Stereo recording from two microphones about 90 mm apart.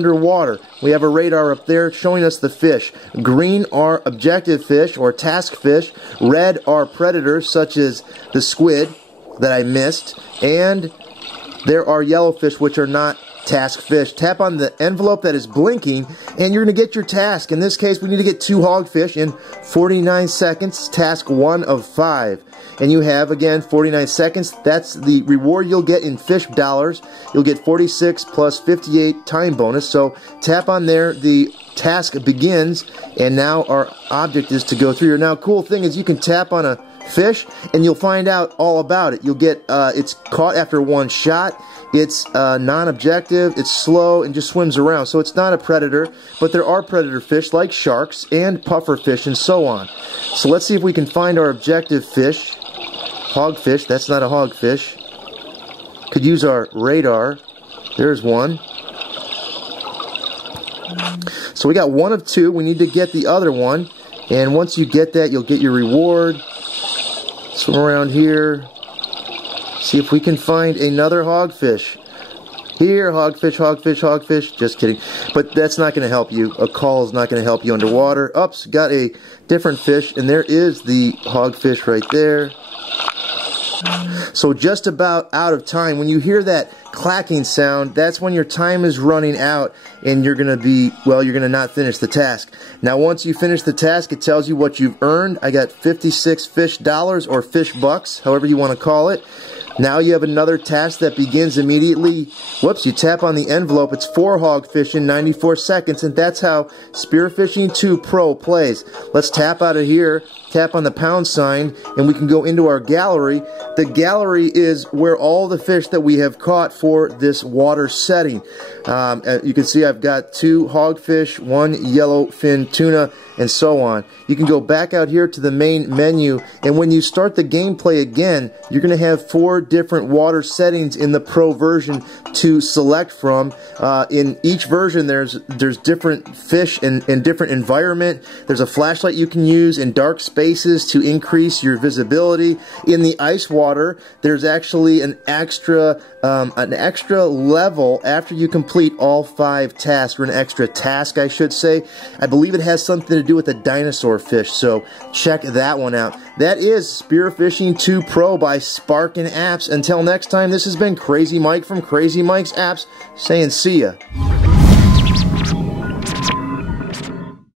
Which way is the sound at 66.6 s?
25° left (ahead or behind).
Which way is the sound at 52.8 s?
20° left (ahead or behind).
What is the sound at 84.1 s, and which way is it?
Speech, 45° right (ahead or behind).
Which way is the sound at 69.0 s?
20° left (ahead or behind).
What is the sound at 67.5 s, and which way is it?
Speech, 45° right (ahead or behind).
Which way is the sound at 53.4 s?
45° right (ahead or behind).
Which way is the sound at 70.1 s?
45° right (ahead or behind).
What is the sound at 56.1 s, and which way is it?
Speech, 45° right (ahead or behind).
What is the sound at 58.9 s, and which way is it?
Water, 20° left (ahead or behind).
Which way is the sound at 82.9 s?
20° left (ahead or behind).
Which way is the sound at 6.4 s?
45° right (ahead or behind).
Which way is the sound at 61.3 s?
45° right (ahead or behind).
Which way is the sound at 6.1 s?
65° right (ahead or behind).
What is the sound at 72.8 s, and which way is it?
Speech, 45° right (ahead or behind).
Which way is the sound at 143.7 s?
50° right (ahead or behind).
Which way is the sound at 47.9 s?
45° right (ahead or behind).